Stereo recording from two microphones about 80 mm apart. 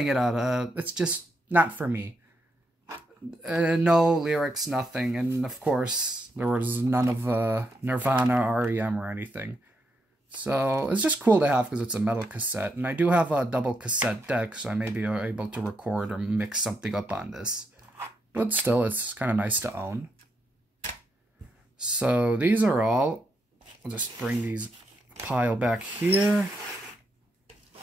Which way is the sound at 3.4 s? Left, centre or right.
Centre.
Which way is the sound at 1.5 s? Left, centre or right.
Right.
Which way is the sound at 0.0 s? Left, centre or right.
Centre.